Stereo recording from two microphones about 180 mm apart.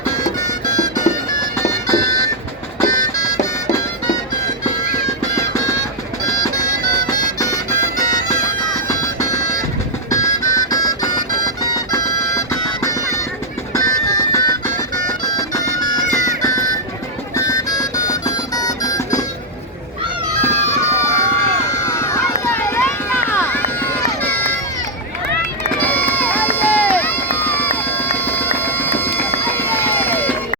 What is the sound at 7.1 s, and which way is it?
Music, 20° left (ahead or behind).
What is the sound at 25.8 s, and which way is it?
Run, 10° left (ahead or behind).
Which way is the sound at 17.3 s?
20° left (ahead or behind).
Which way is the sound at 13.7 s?
20° left (ahead or behind).